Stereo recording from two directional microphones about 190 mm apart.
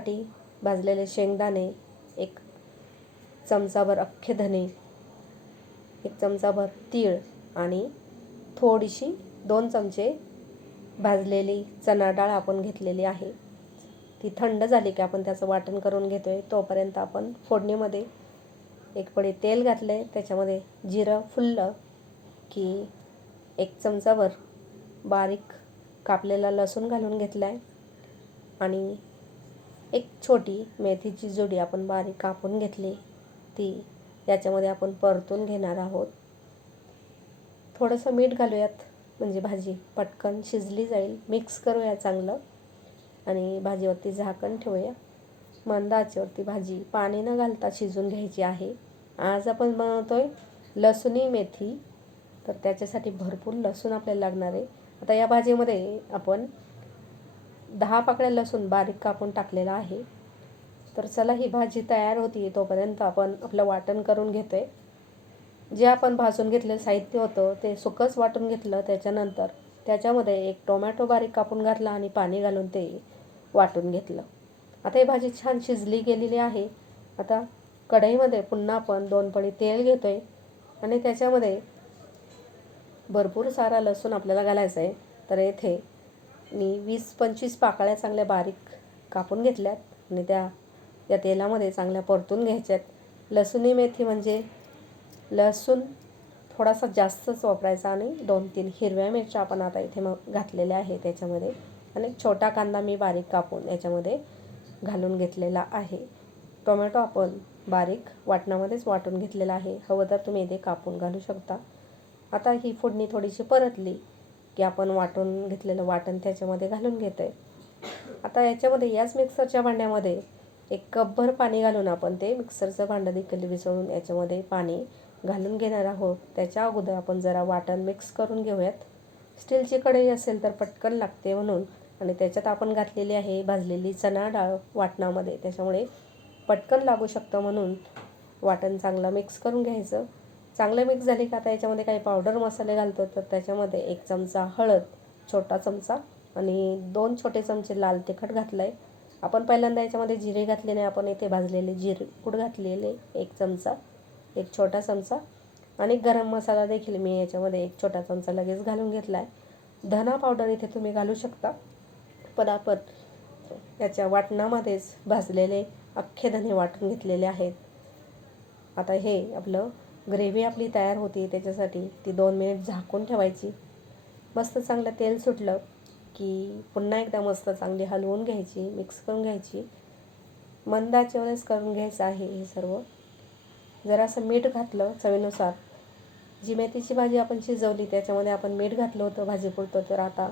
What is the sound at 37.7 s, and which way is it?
A woman's voice, 20° left (ahead or behind).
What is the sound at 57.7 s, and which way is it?
A woman's voice, 25° left (ahead or behind).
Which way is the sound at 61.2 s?
20° left (ahead or behind).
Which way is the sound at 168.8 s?
25° left (ahead or behind).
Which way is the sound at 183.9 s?
25° left (ahead or behind).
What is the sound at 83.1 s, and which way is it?
Speech, 20° left (ahead or behind).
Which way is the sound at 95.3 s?
20° left (ahead or behind).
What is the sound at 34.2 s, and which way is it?
A woman's voice, 25° left (ahead or behind).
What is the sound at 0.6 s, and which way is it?
A woman's voice, 20° left (ahead or behind).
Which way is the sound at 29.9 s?
20° left (ahead or behind).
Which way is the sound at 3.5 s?
20° left (ahead or behind).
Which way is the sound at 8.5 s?
20° left (ahead or behind).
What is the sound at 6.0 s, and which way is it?
A woman's voice, 20° left (ahead or behind).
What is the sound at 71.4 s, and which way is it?
Speech, 25° left (ahead or behind).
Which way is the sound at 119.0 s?
25° left (ahead or behind).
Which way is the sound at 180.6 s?
25° left (ahead or behind).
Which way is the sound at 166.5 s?
25° left (ahead or behind).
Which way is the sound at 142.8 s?
25° left (ahead or behind).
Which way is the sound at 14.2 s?
20° left (ahead or behind).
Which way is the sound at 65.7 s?
25° left (ahead or behind).